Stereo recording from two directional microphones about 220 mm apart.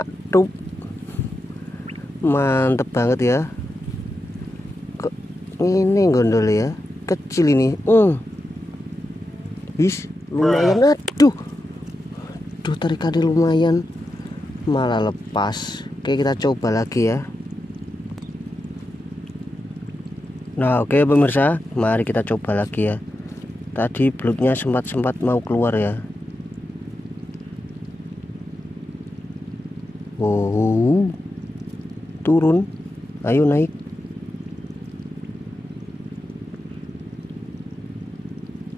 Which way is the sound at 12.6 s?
20° left (ahead or behind).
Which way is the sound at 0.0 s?
15° left (ahead or behind).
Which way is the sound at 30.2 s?
10° left (ahead or behind).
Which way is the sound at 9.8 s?
10° left (ahead or behind).